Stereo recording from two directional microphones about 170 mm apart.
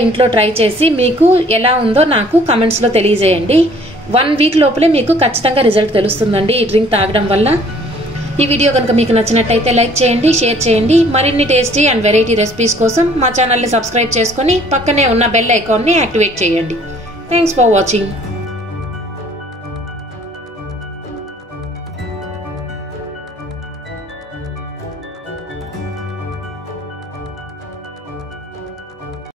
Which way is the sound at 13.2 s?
40° right (ahead or behind).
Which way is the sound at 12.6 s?
15° right (ahead or behind).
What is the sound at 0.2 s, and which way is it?
A woman's voice, 30° right (ahead or behind).